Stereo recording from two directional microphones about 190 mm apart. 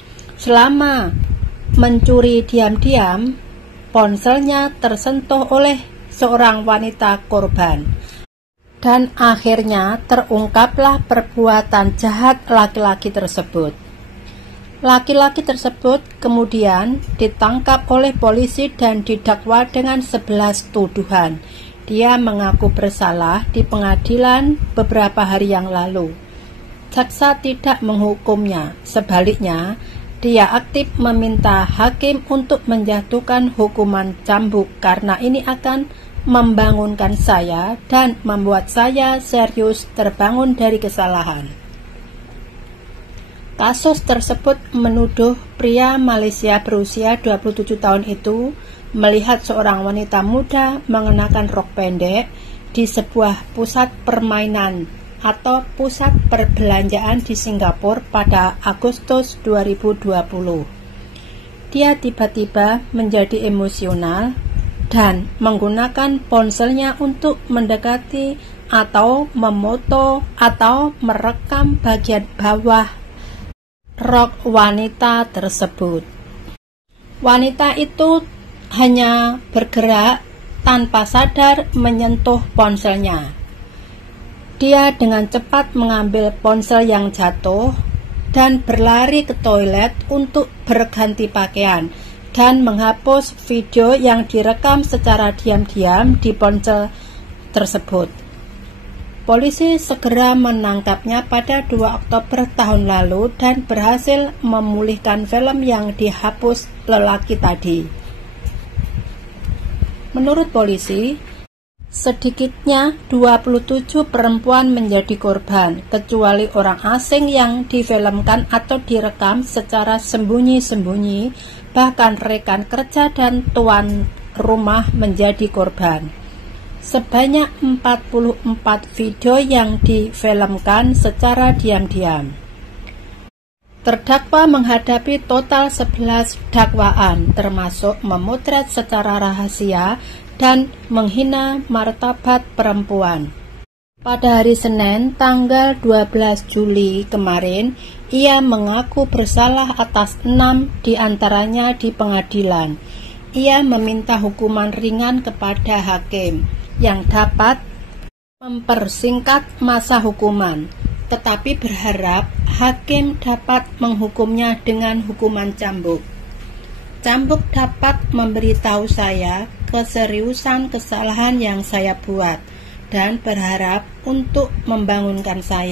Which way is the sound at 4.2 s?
25° right (ahead or behind).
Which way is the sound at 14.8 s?
30° right (ahead or behind).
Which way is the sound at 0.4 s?
30° right (ahead or behind).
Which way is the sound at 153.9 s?
30° right (ahead or behind).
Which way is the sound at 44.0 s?
25° right (ahead or behind).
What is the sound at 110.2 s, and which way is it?
A woman's voice, 30° right (ahead or behind).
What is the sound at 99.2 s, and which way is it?
Speech, 30° right (ahead or behind).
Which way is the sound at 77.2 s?
35° right (ahead or behind).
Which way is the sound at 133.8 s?
30° right (ahead or behind).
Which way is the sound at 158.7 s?
30° right (ahead or behind).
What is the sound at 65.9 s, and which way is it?
A woman's voice, 30° right (ahead or behind).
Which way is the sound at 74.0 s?
25° right (ahead or behind).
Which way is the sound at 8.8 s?
30° right (ahead or behind).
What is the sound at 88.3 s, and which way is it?
Speech, 35° right (ahead or behind).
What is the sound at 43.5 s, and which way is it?
A woman's voice, 30° right (ahead or behind).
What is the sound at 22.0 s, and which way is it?
A woman's voice, 30° right (ahead or behind).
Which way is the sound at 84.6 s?
25° right (ahead or behind).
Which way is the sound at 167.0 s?
35° right (ahead or behind).